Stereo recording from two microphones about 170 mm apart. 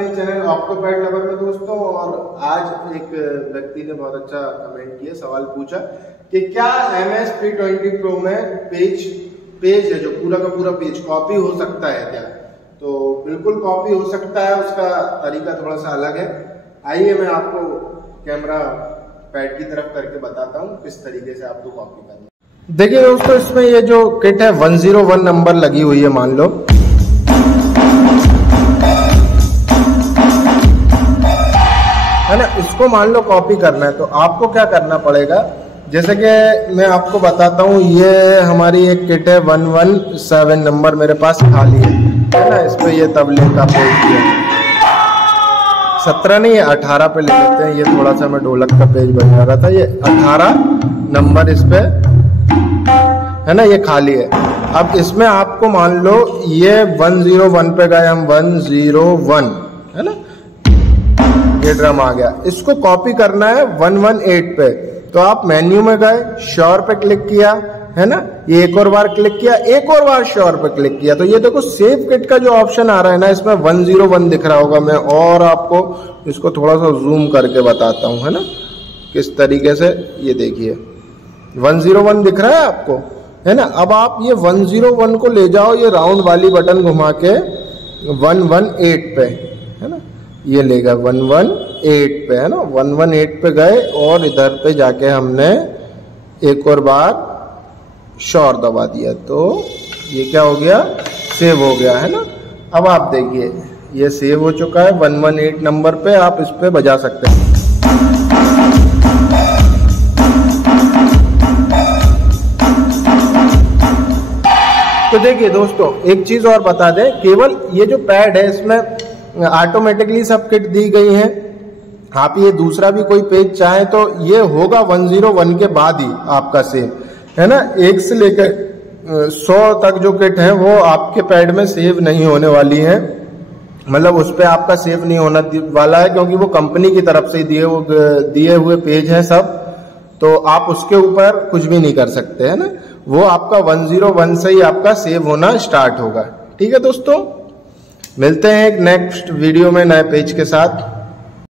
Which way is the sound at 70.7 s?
5° right (ahead or behind).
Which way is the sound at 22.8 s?
5° right (ahead or behind).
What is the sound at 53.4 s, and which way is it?
A man's voice, 5° right (ahead or behind).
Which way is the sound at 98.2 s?
25° right (ahead or behind).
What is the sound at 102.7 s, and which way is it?
A man's voice, 5° right (ahead or behind).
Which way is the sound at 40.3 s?
25° left (ahead or behind).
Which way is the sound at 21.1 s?
Centre (ahead or behind).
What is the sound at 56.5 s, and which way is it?
A man's voice, 5° left (ahead or behind).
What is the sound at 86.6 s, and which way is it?
A man's voice, 20° right (ahead or behind).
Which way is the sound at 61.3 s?
5° right (ahead or behind).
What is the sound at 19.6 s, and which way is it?
A man's voice, centre (ahead or behind).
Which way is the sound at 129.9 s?
15° right (ahead or behind).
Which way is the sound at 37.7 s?
20° left (ahead or behind).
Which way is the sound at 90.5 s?
25° right (ahead or behind).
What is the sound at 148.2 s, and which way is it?
A man's voice, 5° right (ahead or behind).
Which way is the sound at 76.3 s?
15° right (ahead or behind).